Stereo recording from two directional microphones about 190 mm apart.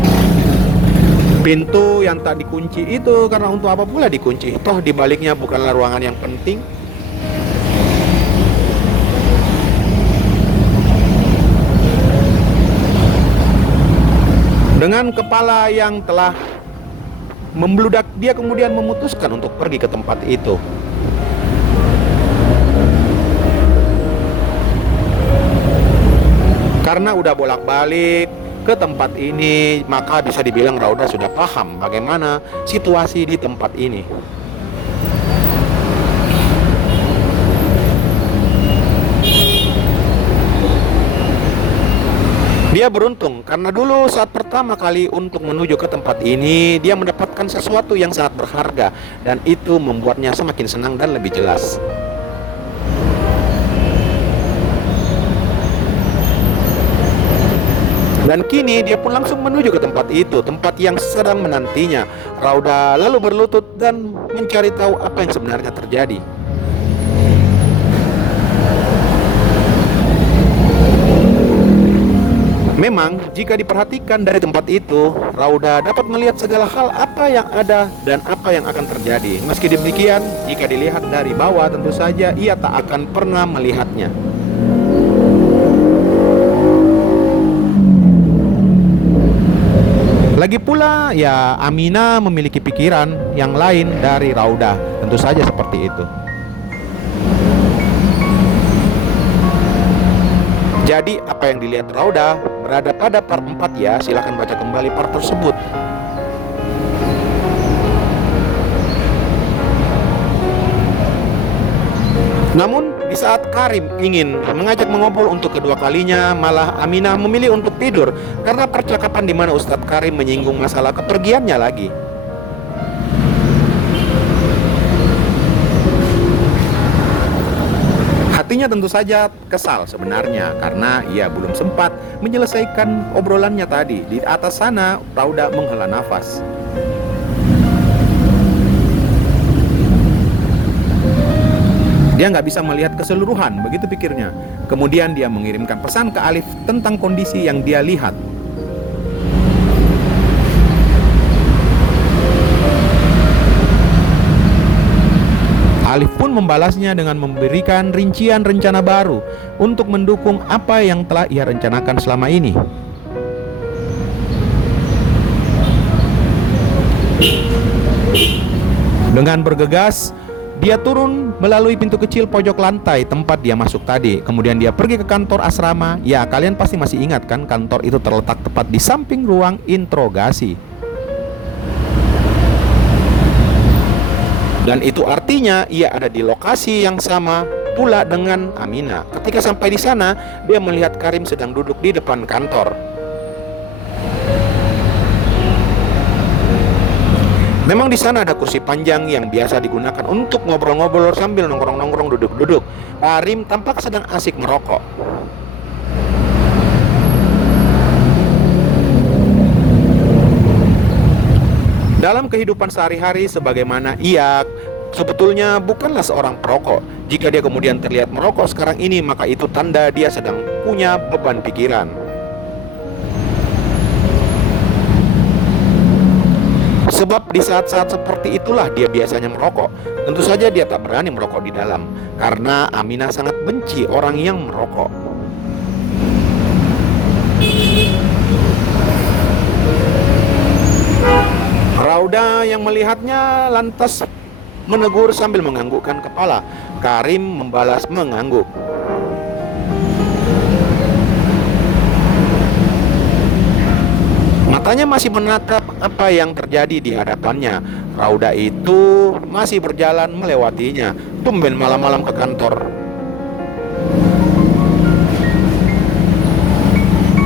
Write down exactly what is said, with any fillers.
Pintu yang tak dikunci itu karena untuk apa pula dikunci? Toh di baliknya bukanlah ruangan yang penting. Dengan kepala yang telah membludak, dia kemudian memutuskan untuk pergi ke tempat itu. Karena udah bolak-balik ke tempat ini, maka bisa dibilang Rauda sudah paham bagaimana situasi di tempat ini. Dia beruntung karena dulu saat pertama kali untuk menuju ke tempat ini, dia mendapatkan sesuatu yang sangat berharga, dan itu membuatnya semakin senang dan lebih jelas. Dan kini dia pun langsung menuju ke tempat itu, tempat yang sedang menantinya. Rauda lalu berlutut dan mencari tahu apa yang sebenarnya terjadi. Memang jika diperhatikan dari tempat itu, Rauda dapat melihat segala hal apa yang ada dan apa yang akan terjadi. Meski demikian, jika dilihat dari bawah tentu saja ia tak akan pernah melihatnya. Lagi pula, ya Aminah memiliki pikiran yang lain dari Rauda, tentu saja seperti itu. Jadi apa yang dilihat Rauda berada pada part empat ya, silahkan baca kembali part tersebut. Namun di saat Karim ingin mengajak mengobrol untuk kedua kalinya, malah Aminah memilih untuk tidur karena percakapan di mana Ustadz Karim menyinggung masalah kepergiannya lagi. Hatinya tentu saja kesal sebenarnya karena ia belum sempat menyelesaikan obrolannya tadi. Di atas sana Rauda menghela nafas. Dia nggak bisa melihat keseluruhan, begitu pikirnya. Kemudian dia mengirimkan pesan ke Alif tentang kondisi yang dia lihat. Alif pun membalasnya dengan memberikan rincian rencana baru untuk mendukung apa yang telah ia rencanakan selama ini. Dengan bergegas, dia turun melalui pintu kecil pojok lantai tempat dia masuk tadi. Kemudian dia pergi ke kantor asrama. Ya, kalian pasti masih ingat kan, kantor itu terletak tepat di samping ruang interogasi. Dan itu artinya ia ada di lokasi yang sama pula dengan Aminah. Ketika sampai di sana, dia melihat Karim sedang duduk di depan kantor. Memang di sana ada kursi panjang yang biasa digunakan untuk ngobrol-ngobrol sambil nongkrong-nongkrong duduk-duduk. Karim tampak sedang asik merokok. Dalam kehidupan sehari-hari sebagaimana ia sebetulnya bukanlah seorang perokok. Jika dia kemudian terlihat merokok sekarang ini, maka itu tanda dia sedang punya beban pikiran. Sebab di saat-saat seperti itulah dia biasanya merokok. Tentu saja dia tak berani merokok di dalam, karena Aminah sangat benci orang yang merokok. Rauda yang melihatnya lantas menegur sambil menganggukkan kepala. Karim membalas mengangguk. Matanya masih menatap apa yang terjadi di hadapannya. Rauda itu masih berjalan melewatinya. Tumben malam-malam ke kantor.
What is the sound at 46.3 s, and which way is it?
Speech, 60° right (ahead or behind).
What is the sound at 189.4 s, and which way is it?
Speech, 55° right (ahead or behind).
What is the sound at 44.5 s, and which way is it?
Speech, 60° right (ahead or behind).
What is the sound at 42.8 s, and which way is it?
Speech, 55° right (ahead or behind).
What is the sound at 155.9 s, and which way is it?
Speech, 55° right (ahead or behind).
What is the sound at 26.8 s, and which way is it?
Speech, 50° right (ahead or behind).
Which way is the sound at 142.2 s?
55° right (ahead or behind).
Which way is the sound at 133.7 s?
55° right (ahead or behind).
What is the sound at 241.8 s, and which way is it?
Speech, 55° right (ahead or behind).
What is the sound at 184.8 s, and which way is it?
Speech, 60° right (ahead or behind).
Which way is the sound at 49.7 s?
50° right (ahead or behind).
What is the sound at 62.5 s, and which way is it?
Speech, 60° right (ahead or behind).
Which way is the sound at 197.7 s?
55° right (ahead or behind).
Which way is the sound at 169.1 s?
55° right (ahead or behind).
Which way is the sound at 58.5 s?
60° right (ahead or behind).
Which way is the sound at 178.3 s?
60° right (ahead or behind).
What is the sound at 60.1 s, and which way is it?
Speech, 65° right (ahead or behind).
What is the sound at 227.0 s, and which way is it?
Speech, 55° right (ahead or behind).